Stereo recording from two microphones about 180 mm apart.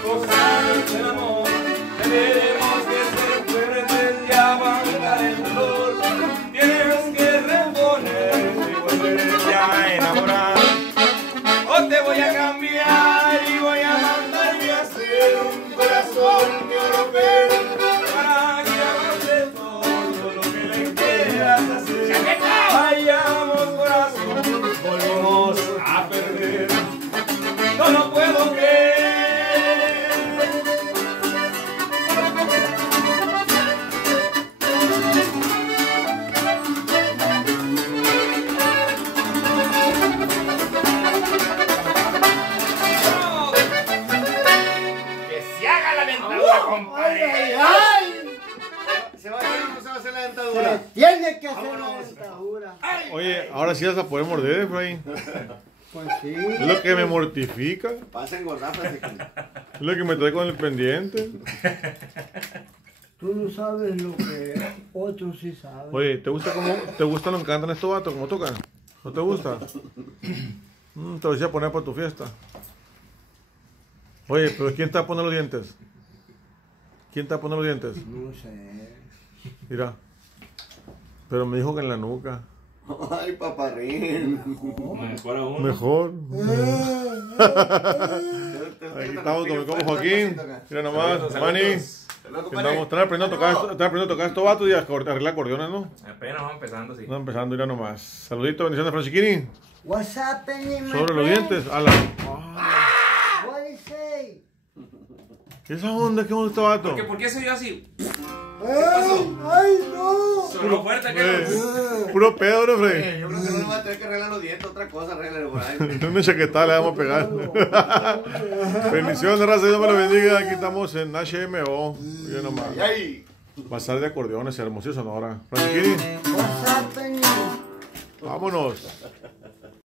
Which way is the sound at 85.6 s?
25° right (ahead or behind).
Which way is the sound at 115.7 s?
10° right (ahead or behind).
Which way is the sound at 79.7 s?
15° right (ahead or behind).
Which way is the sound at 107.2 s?
75° right (ahead or behind).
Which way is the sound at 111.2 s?
Centre (ahead or behind).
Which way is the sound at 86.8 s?
25° right (ahead or behind).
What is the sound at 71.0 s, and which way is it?
A man's voice, 15° right (ahead or behind).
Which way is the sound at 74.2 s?
15° right (ahead or behind).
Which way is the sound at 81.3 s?
15° right (ahead or behind).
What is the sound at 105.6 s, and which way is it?
A man's voice, centre (ahead or behind).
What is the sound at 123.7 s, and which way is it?
A man's voice, 5° right (ahead or behind).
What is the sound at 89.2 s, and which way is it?
A man's voice, centre (ahead or behind).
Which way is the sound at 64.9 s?
5° right (ahead or behind).